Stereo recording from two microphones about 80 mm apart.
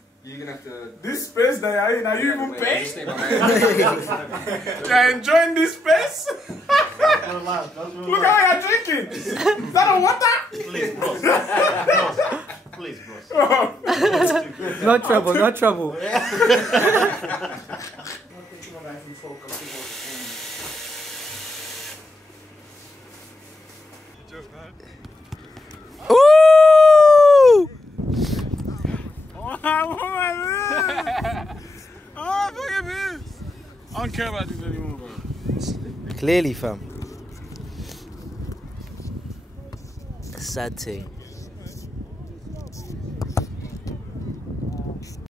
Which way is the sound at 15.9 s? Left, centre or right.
Centre.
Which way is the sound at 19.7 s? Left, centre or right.
Centre.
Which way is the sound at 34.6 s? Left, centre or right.
Centre.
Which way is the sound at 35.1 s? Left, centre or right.
Centre.